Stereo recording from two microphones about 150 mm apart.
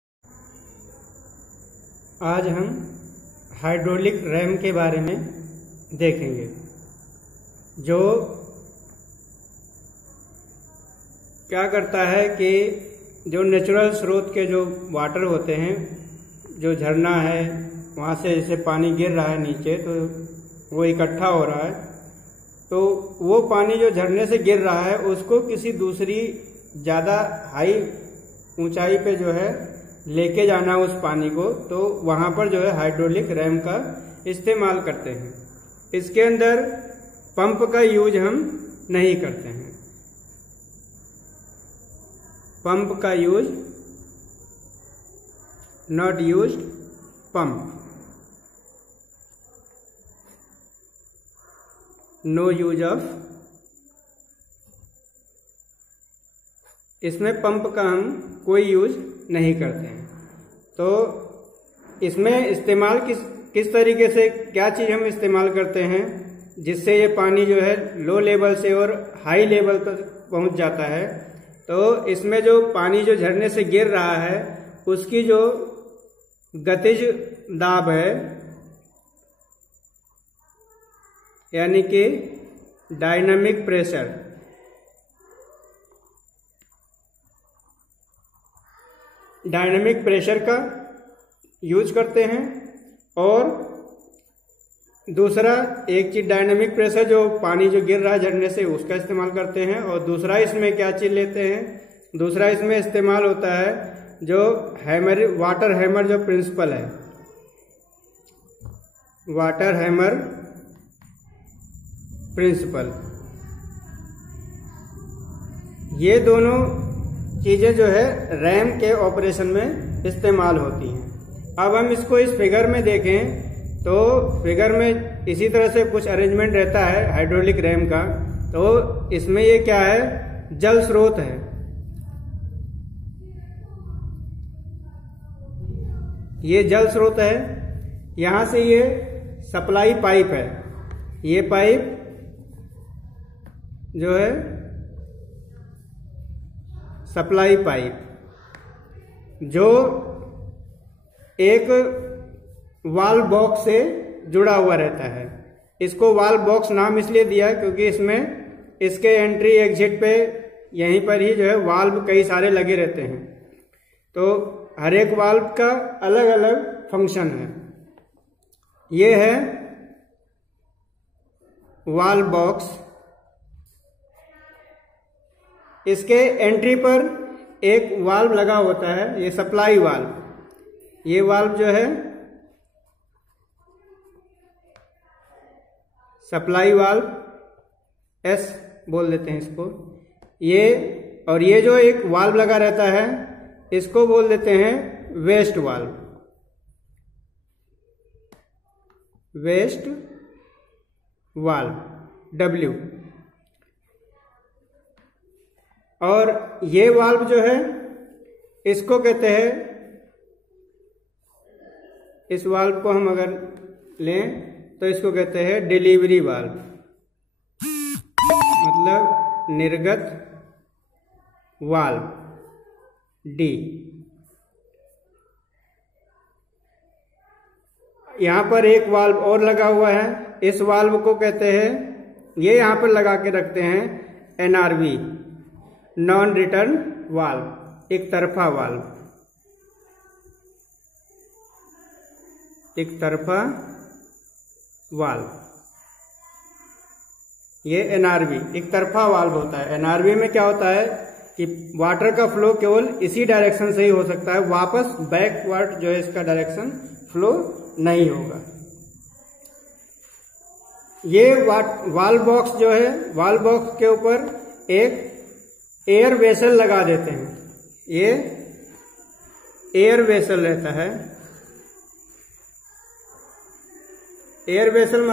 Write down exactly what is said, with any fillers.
आज हम hydraulic RAM के बारे में देखेंगे, जो क्या करता है कि जो नेचुरल स्रोत के जो वाटर होते हैं, जो झरना है वहाँ से जैसे पानी गिर रहा है नीचे तो वो इकट्ठा हो रहा है, तो वो पानी जो झरने से गिर रहा है उसको किसी दूसरी ज़्यादा हाई ऊंचाई पे जो है लेके जाना उस पानी को, तो वहाँ पर जो है हाइड्रोलिक रैम का इस्तेमाल करते हैं। इसके अंदर पंप का यूज हम नहीं करते हैं, पंप का use not used pump, no use of, इसमें पंप का हम कोई यूज नहीं करते हैं। तो इसमें इस्तेमाल किस किस तरीके से क्या चीज़ हम इस्तेमाल करते हैं जिससे ये पानी जो है लो लेवल से और हाई लेवल तक पहुंच जाता है। तो इसमें जो पानी जो झरने से गिर रहा है उसकी जो गतिज दाब है, यानी कि डायनामिक प्रेशर, डायनामिक प्रेशर का यूज करते हैं। और दूसरा एक चीज डायनामिक प्रेशर जो पानी जो गिर रहा है झरने से उसका इस्तेमाल करते हैं। और दूसरा इसमें क्या चीज लेते हैं, दूसरा इसमें इस्तेमाल होता है जो हैमर, वाटर हैमर जो प्रिंसिपल है, वाटर हैमर प्रिंसिपल, ये दोनों चीजें जो है रैम के ऑपरेशन में इस्तेमाल होती हैं। अब हम इसको इस फिगर में देखें तो फिगर में इसी तरह से कुछ अरेंजमेंट रहता है हाइड्रोलिक रैम का। तो इसमें ये क्या है, जल स्रोत है, ये जल स्रोत है, यहां से ये सप्लाई पाइप है, ये पाइप जो है सप्लाई पाइप जो एक वाल्व बॉक्स से जुड़ा हुआ रहता है। इसको वाल्व बॉक्स नाम इसलिए दिया क्योंकि इसमें इसके एंट्री एग्जिट पे यहीं पर ही जो है वाल्व कई सारे लगे रहते हैं। तो हर एक वाल्व का अलग अलग फंक्शन है। ये है वाल्व बॉक्स, इसके एंट्री पर एक वाल्व लगा होता है, ये सप्लाई वाल्व, ये वाल्व जो है सप्लाई वाल्व, एस बोल देते हैं इसको, ये और ये जो एक वाल्व लगा रहता है इसको बोल देते हैं waste valve, waste valve, W. और ये वाल्व जो है इसको कहते हैं, इस वाल्व को हम अगर लें तो इसको कहते हैं डिलीवरी वाल्व, मतलब निर्गत वाल्व, डी। यहां पर एक वाल्व और लगा हुआ है, इस वाल्व को कहते हैं, ये यहां पर लगा के रखते हैं एनआरवी, नॉन रिटर्न वाल्व, एक तरफा वाल्व, एक तरफा वाल्व, ये एनआरवी एक तरफा वाल्व होता है। एनआरवी में क्या होता है कि वाटर का फ्लो केवल इसी डायरेक्शन से ही हो सकता है, वापस बैकवर्ड जो है इसका डायरेक्शन फ्लो नहीं होगा। ये वाल्व बॉक्स जो है, वाल्व बॉक्स के ऊपर एक एयर वेसल लगा देते हैं, ये एयर वेसल रहता है। Air vessel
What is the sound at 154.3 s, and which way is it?
A man's voice, centre (ahead or behind).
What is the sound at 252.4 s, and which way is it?
A man's voice, 10° right (ahead or behind).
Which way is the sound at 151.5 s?
Centre (ahead or behind).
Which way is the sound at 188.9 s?
5° right (ahead or behind).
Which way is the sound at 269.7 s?
5° right (ahead or behind).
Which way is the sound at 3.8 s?
Centre (ahead or behind).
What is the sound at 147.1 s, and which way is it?
A man's voice, centre (ahead or behind).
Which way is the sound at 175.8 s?
Centre (ahead or behind).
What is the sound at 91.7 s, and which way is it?
Speech, centre (ahead or behind).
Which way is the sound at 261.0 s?
10° right (ahead or behind).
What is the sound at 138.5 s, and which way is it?
A man's voice, 10° right (ahead or behind).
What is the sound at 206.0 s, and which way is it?
Speech, 10° right (ahead or behind).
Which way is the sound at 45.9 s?
5° right (ahead or behind).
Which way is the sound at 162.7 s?
Centre (ahead or behind).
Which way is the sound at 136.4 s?
Centre (ahead or behind).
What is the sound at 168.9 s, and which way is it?
A woman's voice, centre (ahead or behind).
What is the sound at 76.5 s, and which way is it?
A man's voice, 10° left (ahead or behind).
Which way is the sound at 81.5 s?
5° left (ahead or behind).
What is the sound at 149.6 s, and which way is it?
A man's voice, centre (ahead or behind).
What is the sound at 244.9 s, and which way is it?
Speech, 10° right (ahead or behind).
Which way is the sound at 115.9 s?
Centre (ahead or behind).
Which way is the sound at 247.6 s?
10° right (ahead or behind).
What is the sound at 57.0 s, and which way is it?
A man's voice, centre (ahead or behind).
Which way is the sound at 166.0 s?
15° right (ahead or behind).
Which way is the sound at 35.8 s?
Centre (ahead or behind).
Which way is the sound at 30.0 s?
5° right (ahead or behind).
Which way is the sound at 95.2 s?
Centre (ahead or behind).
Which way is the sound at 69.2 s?
Centre (ahead or behind).